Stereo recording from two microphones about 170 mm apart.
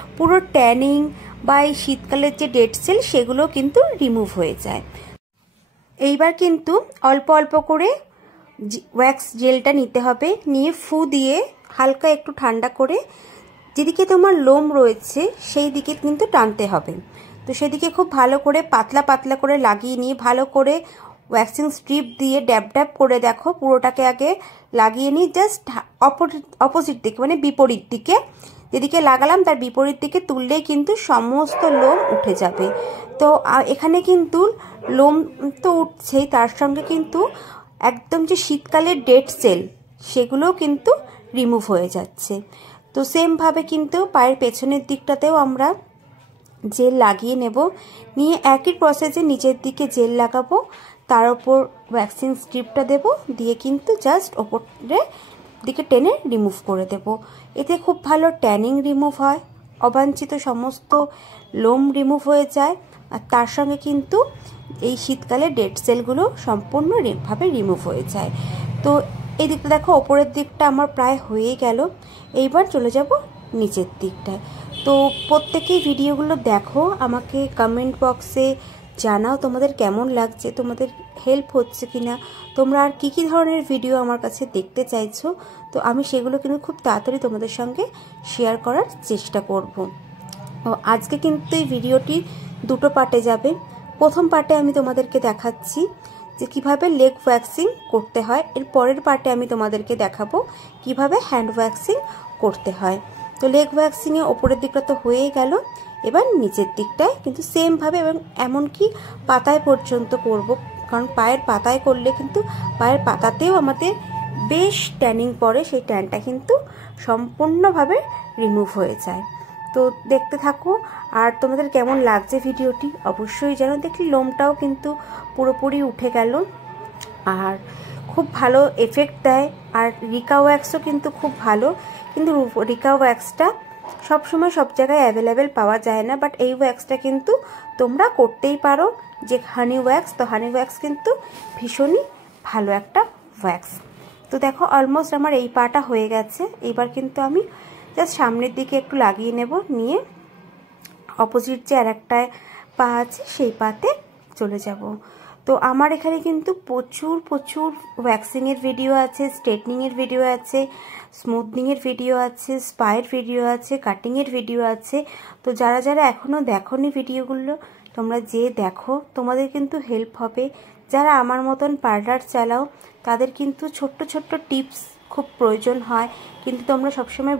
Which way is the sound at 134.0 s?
15° right (ahead or behind).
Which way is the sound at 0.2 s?
20° right (ahead or behind).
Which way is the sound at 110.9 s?
25° right (ahead or behind).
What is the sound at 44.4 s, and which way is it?
Speech, 25° right (ahead or behind).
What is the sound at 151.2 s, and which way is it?
A woman's voice, 20° right (ahead or behind).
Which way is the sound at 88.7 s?
20° right (ahead or behind).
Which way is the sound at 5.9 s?
20° right (ahead or behind).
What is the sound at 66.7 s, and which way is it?
A woman's voice, 20° right (ahead or behind).